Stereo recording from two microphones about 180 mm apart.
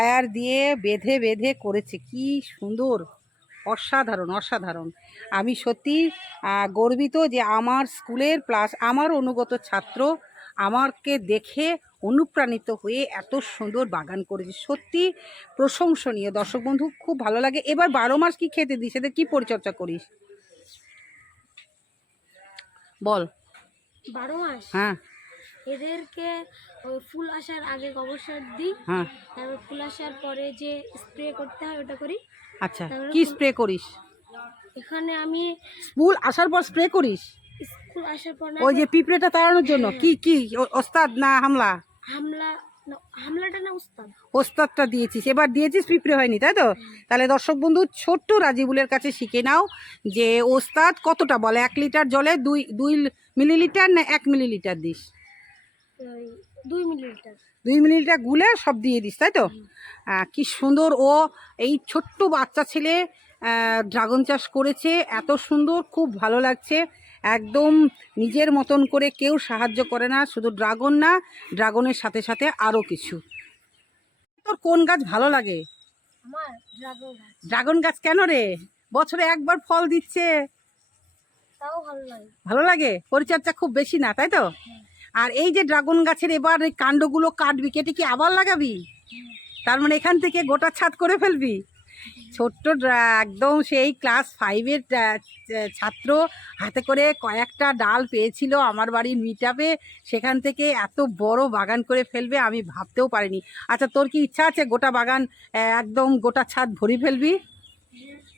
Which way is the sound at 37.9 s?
75° left (ahead or behind).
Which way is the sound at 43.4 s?
70° left (ahead or behind).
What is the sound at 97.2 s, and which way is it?
Speech, 10° left (ahead or behind).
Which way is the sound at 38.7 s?
15° left (ahead or behind).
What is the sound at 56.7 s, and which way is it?
Speech, 45° left (ahead or behind).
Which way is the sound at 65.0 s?
10° left (ahead or behind).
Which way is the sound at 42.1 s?
75° left (ahead or behind).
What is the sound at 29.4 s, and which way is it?
Speech, 60° left (ahead or behind).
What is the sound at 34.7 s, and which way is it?
Speech, 80° left.